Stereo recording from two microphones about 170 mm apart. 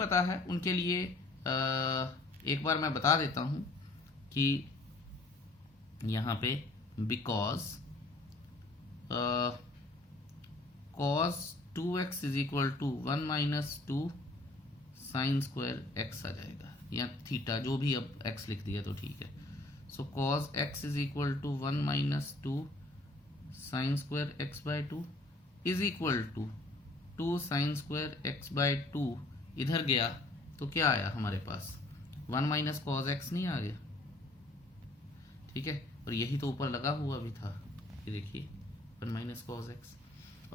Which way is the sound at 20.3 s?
15° left (ahead or behind).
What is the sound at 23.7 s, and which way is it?
Speech, 15° left (ahead or behind).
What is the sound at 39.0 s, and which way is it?
Speech, 20° left (ahead or behind).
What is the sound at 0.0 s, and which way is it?
Speech, 15° left (ahead or behind).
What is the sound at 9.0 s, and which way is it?
Speech, 20° left (ahead or behind).